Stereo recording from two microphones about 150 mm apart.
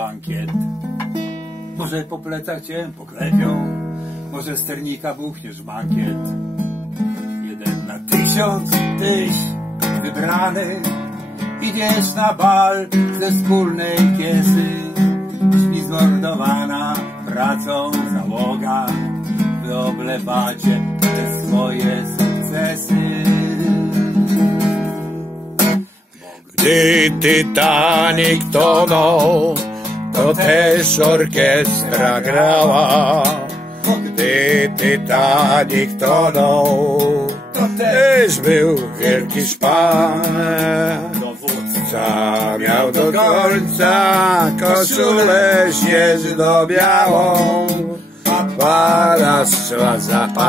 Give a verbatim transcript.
Ankiet. Może po plecach cię poklepią, może sternika buchniesz w mankiet. Jeden na tysiąc tyś wybrany, idziesz na bal ze wspólnej kiesy. Śpi zmordowana pracą załoga, wy oblewacie te swoje sukcesy. Gdy Titanic tonął, to też orkiestra grała. Gdy Titanic tonął, to też był wielki szpan. Dowódca miał do końca koszulę śnieżno-białą, a para szła za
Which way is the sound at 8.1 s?
15° right (ahead or behind).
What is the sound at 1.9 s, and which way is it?
Music, 15° right (ahead or behind).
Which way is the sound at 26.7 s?
Centre (ahead or behind).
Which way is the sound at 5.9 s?
10° right (ahead or behind).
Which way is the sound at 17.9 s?
15° right (ahead or behind).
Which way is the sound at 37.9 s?
Centre (ahead or behind).